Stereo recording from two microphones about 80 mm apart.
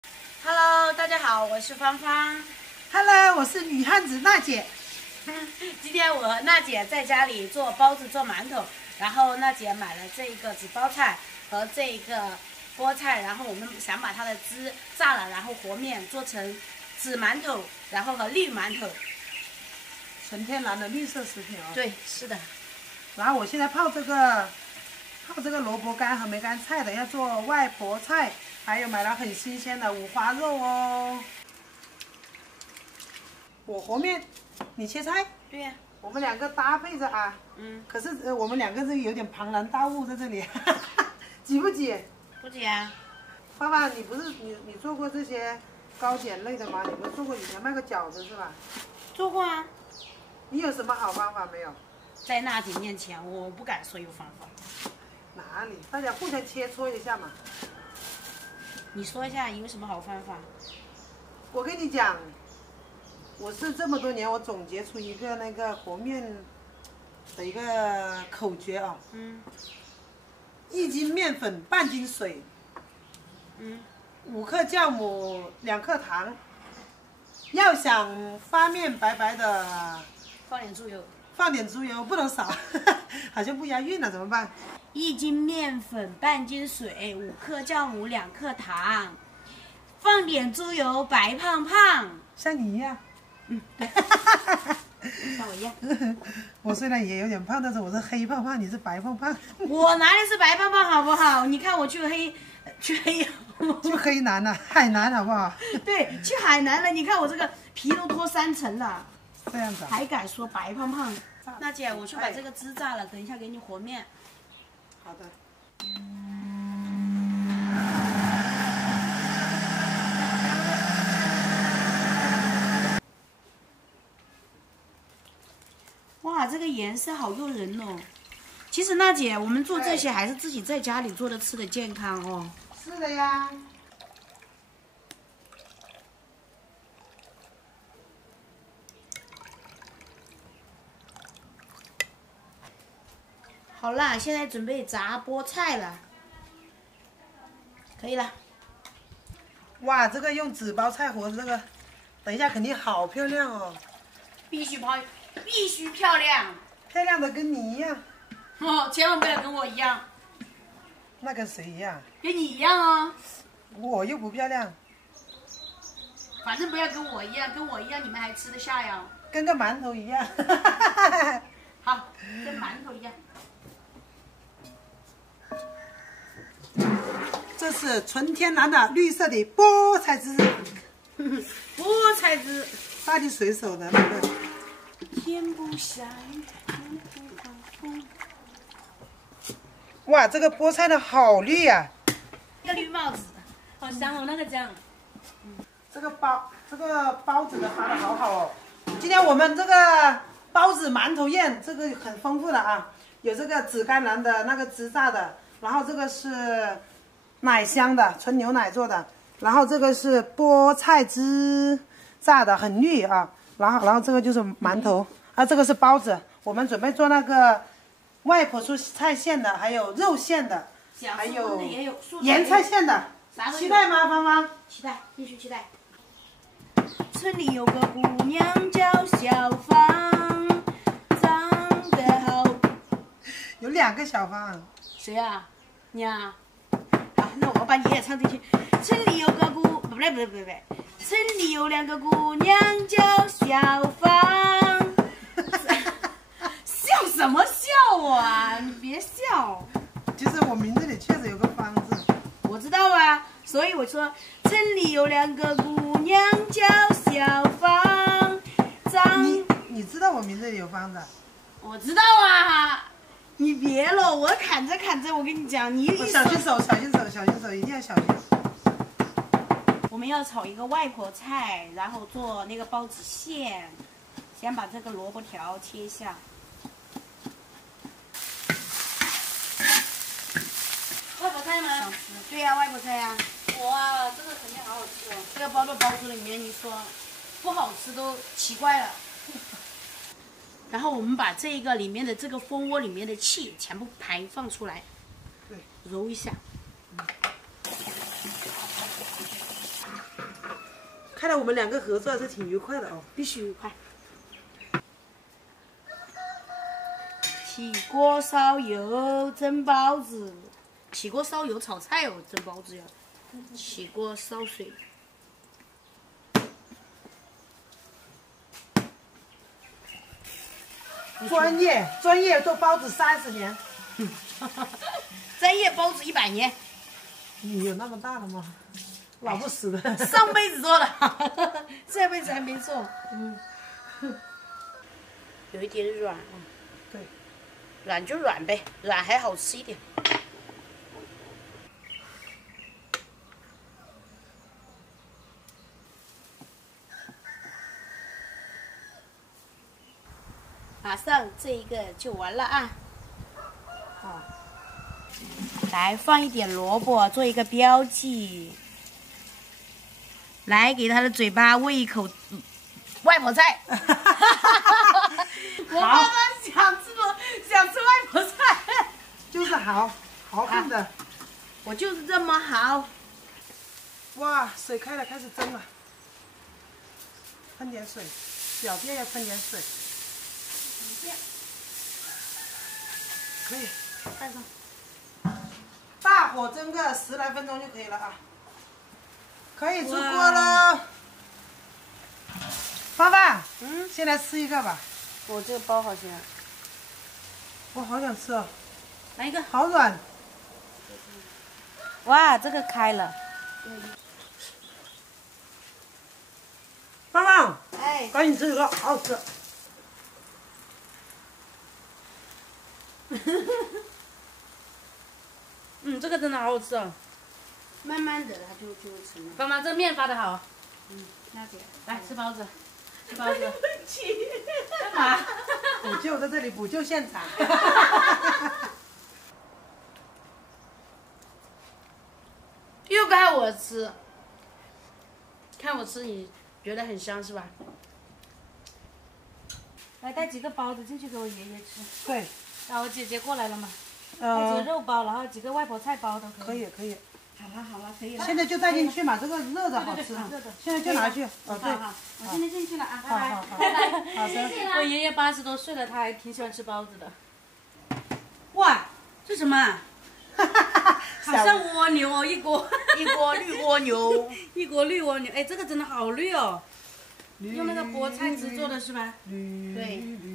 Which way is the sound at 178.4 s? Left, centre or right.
Centre.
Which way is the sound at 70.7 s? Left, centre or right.
Centre.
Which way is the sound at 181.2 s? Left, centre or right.
Left.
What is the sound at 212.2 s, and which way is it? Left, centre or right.
Speech, right.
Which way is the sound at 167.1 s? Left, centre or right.
Centre.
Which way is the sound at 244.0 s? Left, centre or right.
Centre.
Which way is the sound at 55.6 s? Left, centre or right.
Centre.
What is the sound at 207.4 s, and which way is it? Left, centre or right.
A woman's voice, right.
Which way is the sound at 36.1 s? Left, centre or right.
Centre.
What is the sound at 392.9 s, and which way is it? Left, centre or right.
Speech, centre.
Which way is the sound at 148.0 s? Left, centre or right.
Centre.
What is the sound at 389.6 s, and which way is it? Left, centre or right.
Speech, centre.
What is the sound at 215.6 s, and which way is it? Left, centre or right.
A woman's voice, centre.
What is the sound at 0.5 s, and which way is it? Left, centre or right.
A woman's voice, centre.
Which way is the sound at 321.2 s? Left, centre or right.
Centre.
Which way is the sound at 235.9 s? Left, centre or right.
Centre.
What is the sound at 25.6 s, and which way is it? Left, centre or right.
Speech, centre.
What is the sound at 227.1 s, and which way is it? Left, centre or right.
A woman's voice, centre.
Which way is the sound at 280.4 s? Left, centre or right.
Centre.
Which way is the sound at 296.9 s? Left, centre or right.
Left.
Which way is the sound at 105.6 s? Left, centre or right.
Centre.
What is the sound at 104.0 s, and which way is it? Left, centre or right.
Speech, centre.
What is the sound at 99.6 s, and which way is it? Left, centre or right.
A woman's voice, centre.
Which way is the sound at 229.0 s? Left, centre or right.
Centre.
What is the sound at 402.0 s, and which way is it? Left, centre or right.
Speech, right.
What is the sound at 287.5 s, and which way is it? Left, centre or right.
Speech, centre.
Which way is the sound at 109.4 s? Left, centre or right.
Centre.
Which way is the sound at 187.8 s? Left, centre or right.
Centre.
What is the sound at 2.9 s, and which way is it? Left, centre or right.
Speech, centre.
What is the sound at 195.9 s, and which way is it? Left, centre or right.
Speech, centre.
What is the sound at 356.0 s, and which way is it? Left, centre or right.
Speech, right.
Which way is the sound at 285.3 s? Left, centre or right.
Centre.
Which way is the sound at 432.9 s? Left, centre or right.
Centre.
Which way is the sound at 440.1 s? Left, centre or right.
Centre.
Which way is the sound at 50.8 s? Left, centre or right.
Centre.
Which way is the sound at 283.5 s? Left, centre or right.
Centre.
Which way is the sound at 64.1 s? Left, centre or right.
Centre.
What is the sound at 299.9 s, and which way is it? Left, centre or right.
Water, centre.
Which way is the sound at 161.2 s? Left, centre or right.
Centre.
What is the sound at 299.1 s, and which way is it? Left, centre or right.
Water, left.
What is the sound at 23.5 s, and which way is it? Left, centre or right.
Speech, centre.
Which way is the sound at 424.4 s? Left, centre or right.
Centre.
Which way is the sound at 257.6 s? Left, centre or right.
Centre.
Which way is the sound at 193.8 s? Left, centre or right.
Centre.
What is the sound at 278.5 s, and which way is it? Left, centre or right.
Stir, centre.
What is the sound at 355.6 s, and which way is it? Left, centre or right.
Speech, centre.